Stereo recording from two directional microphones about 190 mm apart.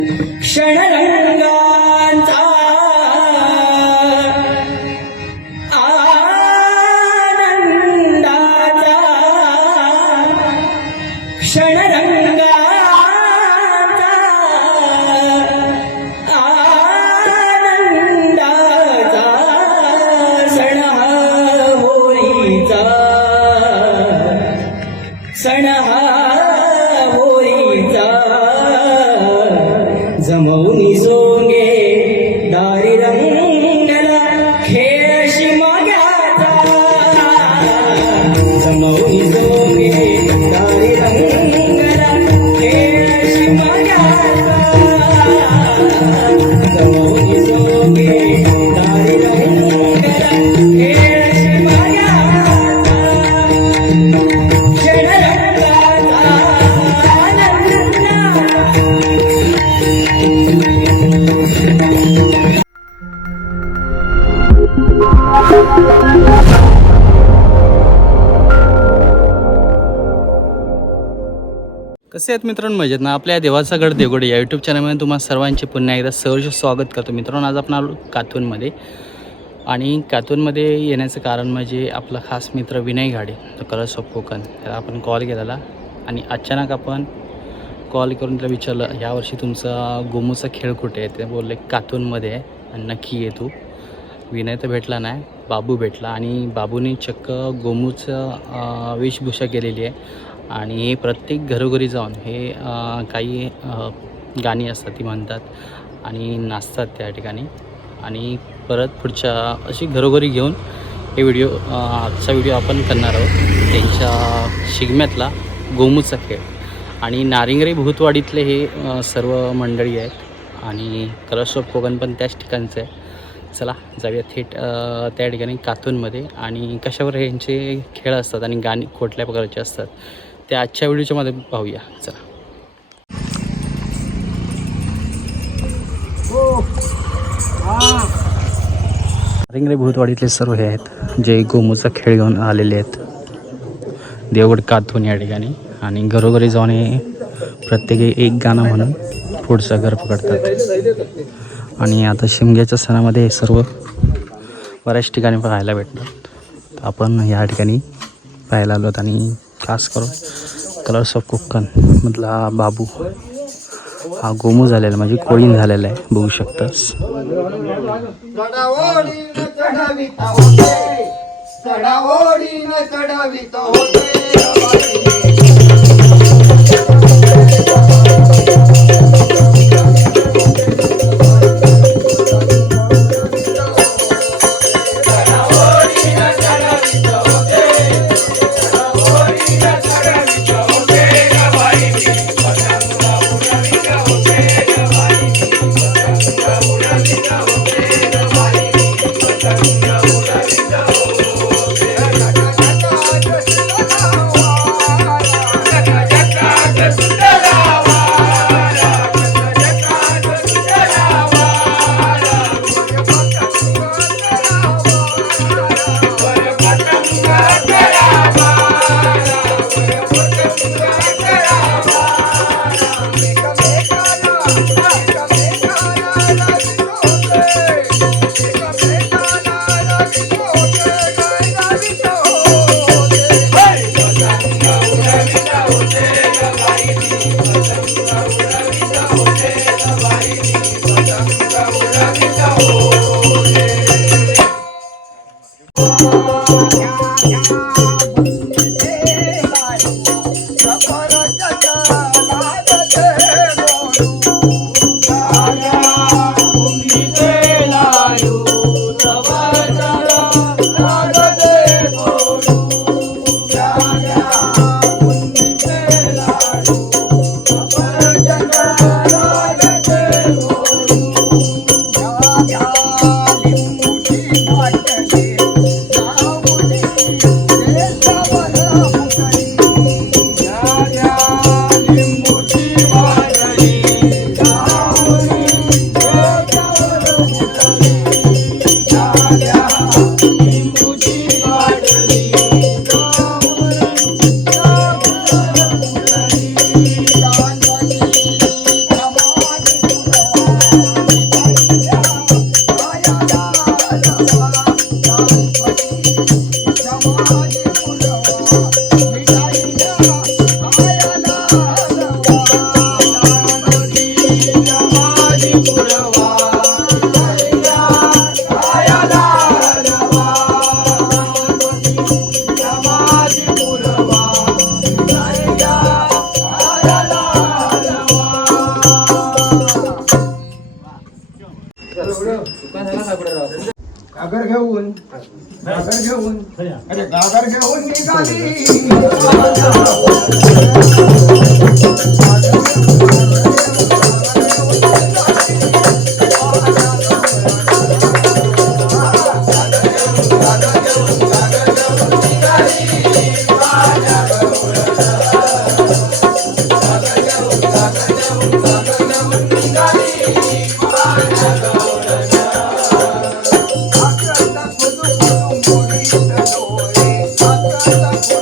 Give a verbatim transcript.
क्षणरंगांचा आनंदाचा क्षणरंगांचा आनंदाचा सण हा होळीचा सण हा होळीचा जमवूनी सोंगे दारी रंगला खेळ शिमग्याचा जमवूनी सोंगे दारी रंगला खेळ शिमग्याचा जमवूनी सोंगे दारी रंगला खेळ शिमग्याचा क्षणरंगाचा कसे आहेत मित्रांनो, मजेत ना? आपल्या देवाचा गड देवगड या यूट्यूब चॅनलमध्ये तुम्हाला सर्वांचे पुन्हा एकदा सहर्ष स्वागत करतो. मित्रांनो, आज आपण आलो कातवनमध्ये आणि कातवनमध्ये येण्याचं कारण म्हणजे आपला खास मित्र विनय घाडे, कलर्स ऑफ कोकण, त्याला आपण कॉल केलेला आणि अचानक आपण कॉल करून त्याला विचारलं यावर्षी तुमचा गोमूचा खेळ कुठे आहे. ते बोलले कातवनमध्ये आहे आणि नक्की येतो. विनय तर भेटला नाही, बाबू भेटला आणि बाबूने चक्क गोमूचं वेशभूषा केलेली आहे आणि प्रत्येक घरोघरी जाऊन हे काही गाणी असतात ती म्हणतात आणि नाचतात त्या ठिकाणी आणि परत पुढच्या अशी घरोघरी घेऊन हे व्हिडिओ आजचा व्हिडिओ आपण करणार आहोत. त्यांच्या शिगम्यातला गोमूचा खेळ आणि नारिंगरी भूतवाडीतले हे सर्व मंडळी आहेत आणि कलर्स ऑफ कोकण पण त्याच ठिकाणचं आहे. चला जाऊया थेट त्या ठिकाणी कातवनमध्ये आणि कशावर यांचे खेळ असतात आणि गाणी कुठल्या प्रकारचे असतात ते आजच्या व्हिडिओच्या मध्ये पाहूया. चला. नारिंगरी भूतवाडीतले सर्व हे आहेत जे गोमूचा खेळ घेऊन आलेले आहेत देवगड कातवन या ठिकाणी आणि घरोघरी जाऊन हे प्रत्येकी एक गाणं म्हणून पुढचं घर पकडतात आणि आता शिमग्याच्या सणामध्ये हे सर्व बऱ्याच ठिकाणी पाहायला भेटतात. तर आपण या ठिकाणी पाहायला आलो आणि खास करून कलर्स ऑफ कोकण मधला बाबू हा गोमू झालेला म्हणजे कोळीन झालेला आहे, बघू शकतास. गागर घेऊन गागर घेऊन अरे गागर घेऊन निघाली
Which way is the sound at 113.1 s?
50° right (ahead or behind).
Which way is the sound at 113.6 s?
35° right (ahead or behind).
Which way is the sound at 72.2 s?
5° left (ahead or behind).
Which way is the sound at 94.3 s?
5° left (ahead or behind).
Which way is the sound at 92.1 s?
5° left (ahead or behind).